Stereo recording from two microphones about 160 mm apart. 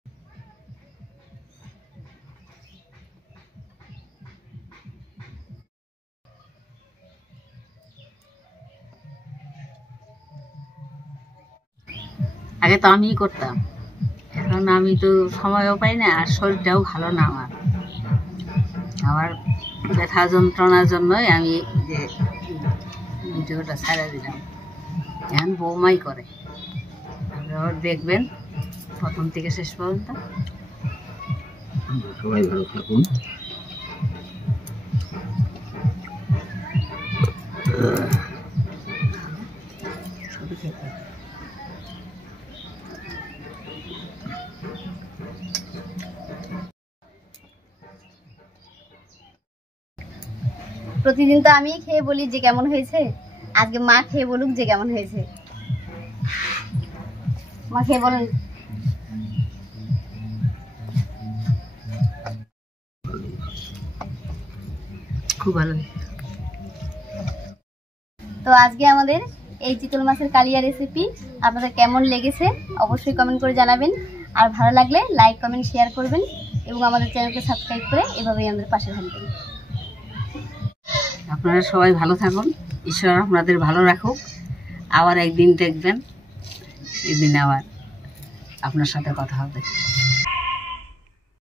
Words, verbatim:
আগে তো আমিই করতাম, এখন আমি তো সময়ও পাই না, আর শরীরটাও ভালো না আমার আমার ব্যথা যন্ত্রণার জন্যই আমি যে ভিডিওটা ছেড়ে দিলাম। এখন বৌমাই করে, আপনারা দেখবেন প্রথম থেকে শেষ পর্যন্ত। সবাই ভালো থাকুন। প্রতিদিন তো আমি খেয়ে বলি যে কেমন হয়েছে, আজকে মা খেয়ে বলুক যে কেমন হয়েছে। মা খেয়ে বলুন। খুব ভালো। তো আজকে আমাদের এই চিতল মাছের কালিয়া রেসিপি আপনাদের কেমন লেগেছে অবশ্যই কমেন্ট করে জানাবেন, আর ভালো লাগলে লাইক কমেন্ট শেয়ার করবেন এবং আমাদের চ্যানেলকে সাবস্ক্রাইব করে এভাবেই আমাদের পাশে থাকবেন। আপনারা সবাই ভালো থাকুন, ঈশ্বর আপনাদের ভালো রাখুক। আবার একদিন দেখবেন, সেদিন আবার আপনার সাথে কথা হবে।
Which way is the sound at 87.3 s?
Centre (ahead or behind).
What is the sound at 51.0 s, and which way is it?
A woman's voice, 15° right (ahead or behind).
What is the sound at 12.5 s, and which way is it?
Speech, 5° left (ahead or behind).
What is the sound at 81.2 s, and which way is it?
Speech, centre (ahead or behind).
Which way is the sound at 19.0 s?
5° left (ahead or behind).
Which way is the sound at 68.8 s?
15° right (ahead or behind).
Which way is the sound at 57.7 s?
25° right (ahead or behind).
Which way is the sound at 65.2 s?
Centre (ahead or behind).